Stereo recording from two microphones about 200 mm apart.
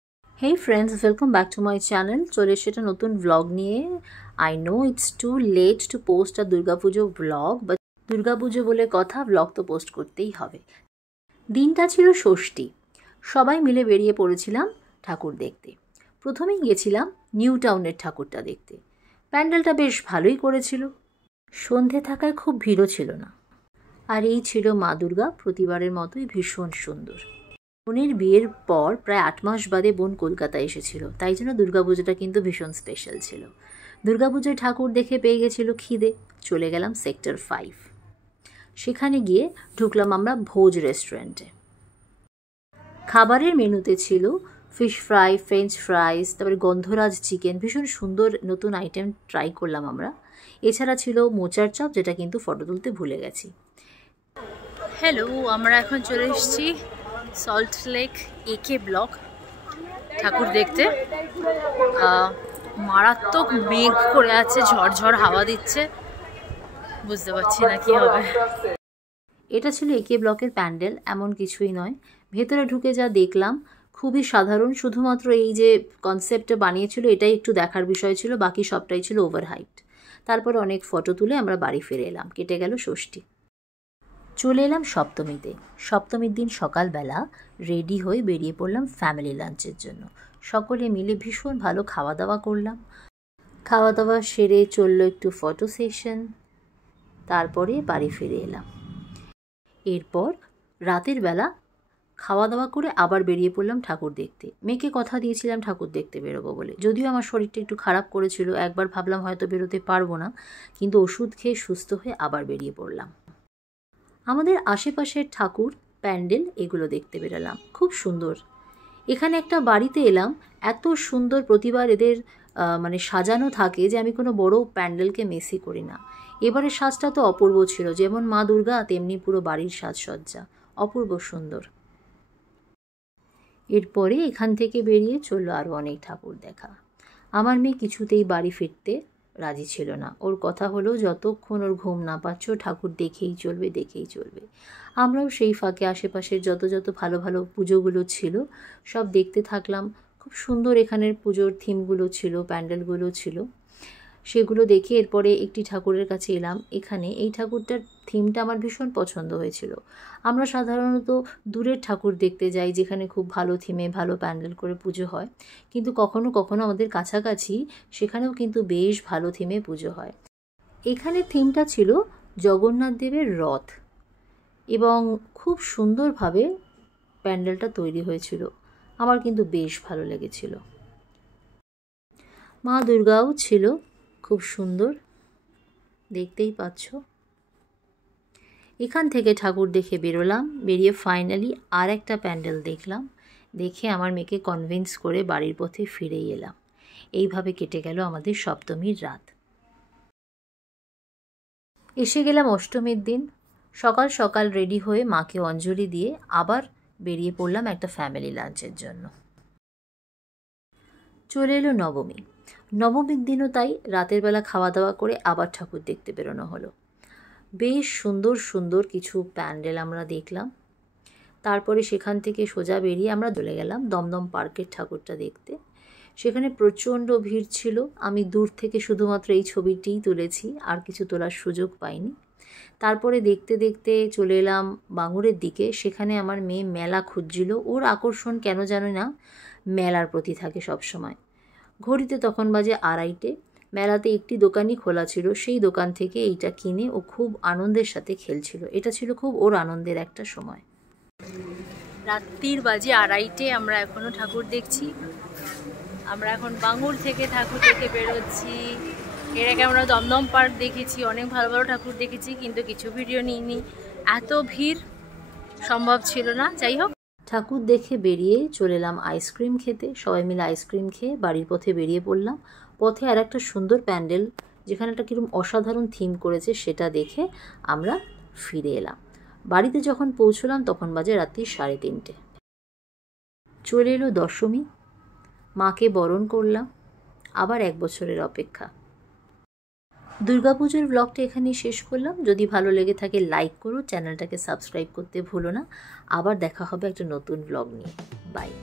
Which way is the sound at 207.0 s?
5° left (ahead or behind).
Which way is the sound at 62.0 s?
5° right (ahead or behind).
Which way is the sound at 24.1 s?
5° left (ahead or behind).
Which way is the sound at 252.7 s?
Centre (ahead or behind).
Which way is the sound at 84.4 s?
5° left (ahead or behind).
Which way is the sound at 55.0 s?
5° right (ahead or behind).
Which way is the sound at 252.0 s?
Centre (ahead or behind).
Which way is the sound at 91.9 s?
5° left (ahead or behind).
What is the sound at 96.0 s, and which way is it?
Speech, 5° left (ahead or behind).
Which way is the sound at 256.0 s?
10° left (ahead or behind).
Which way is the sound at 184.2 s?
Centre (ahead or behind).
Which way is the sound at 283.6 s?
5° left (ahead or behind).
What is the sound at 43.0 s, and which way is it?
Speech, centre (ahead or behind).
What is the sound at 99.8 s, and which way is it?
Speech, centre (ahead or behind).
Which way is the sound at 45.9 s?
5° left (ahead or behind).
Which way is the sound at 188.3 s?
Centre (ahead or behind).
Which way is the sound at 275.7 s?
Centre (ahead or behind).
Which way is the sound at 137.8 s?
5° left (ahead or behind).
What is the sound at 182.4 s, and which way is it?
Speech, 5° left (ahead or behind).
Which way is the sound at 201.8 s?
10° left (ahead or behind).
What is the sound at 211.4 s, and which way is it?
Speech, 10° left (ahead or behind).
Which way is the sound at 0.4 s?
Centre (ahead or behind).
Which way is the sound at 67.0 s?
Centre (ahead or behind).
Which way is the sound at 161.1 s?
5° left (ahead or behind).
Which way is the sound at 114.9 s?
Centre (ahead or behind).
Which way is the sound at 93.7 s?
20° left (ahead or behind).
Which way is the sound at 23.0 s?
10° right (ahead or behind).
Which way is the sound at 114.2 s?
Centre (ahead or behind).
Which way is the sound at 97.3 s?
10° left (ahead or behind).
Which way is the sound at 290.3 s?
Centre (ahead or behind).